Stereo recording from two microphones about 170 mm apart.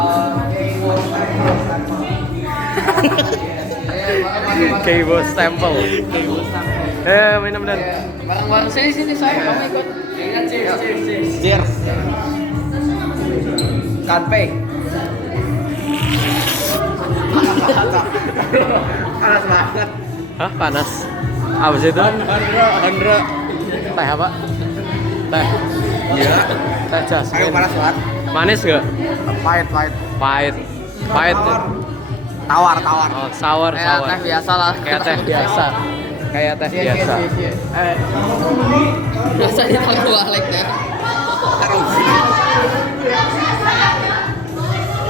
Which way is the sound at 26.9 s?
20° right (ahead or behind).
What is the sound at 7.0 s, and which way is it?
Speech, 15° left (ahead or behind).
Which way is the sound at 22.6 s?
55° right (ahead or behind).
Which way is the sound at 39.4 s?
80° left.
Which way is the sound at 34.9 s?
5° right (ahead or behind).